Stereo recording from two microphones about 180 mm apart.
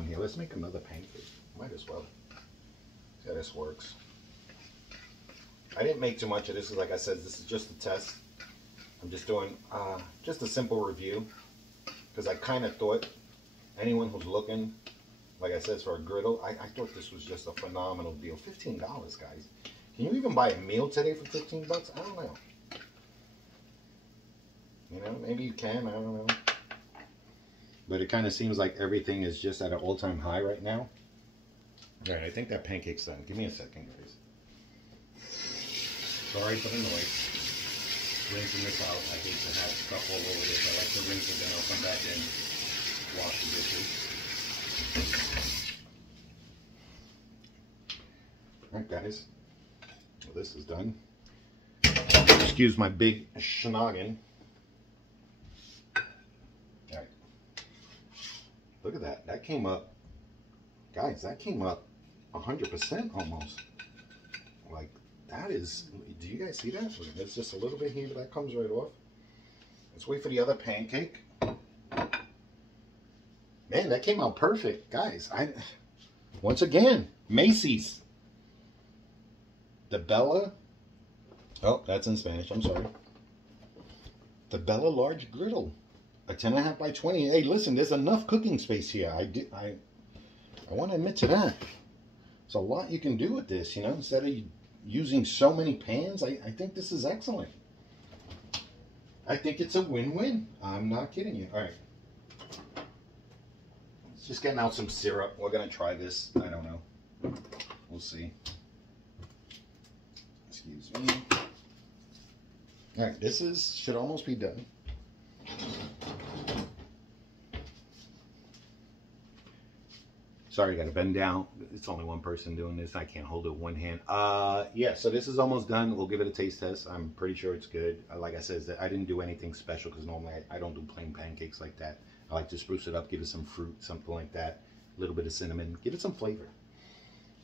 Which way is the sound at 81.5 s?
40° right (ahead or behind).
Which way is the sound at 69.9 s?
15° right (ahead or behind).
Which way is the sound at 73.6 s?
20° right (ahead or behind).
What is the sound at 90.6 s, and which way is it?
Speech, 35° right (ahead or behind).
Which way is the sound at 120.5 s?
20° right (ahead or behind).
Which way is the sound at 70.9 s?
Centre (ahead or behind).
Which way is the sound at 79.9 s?
30° right (ahead or behind).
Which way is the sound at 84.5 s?
40° right (ahead or behind).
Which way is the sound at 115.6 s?
40° left (ahead or behind).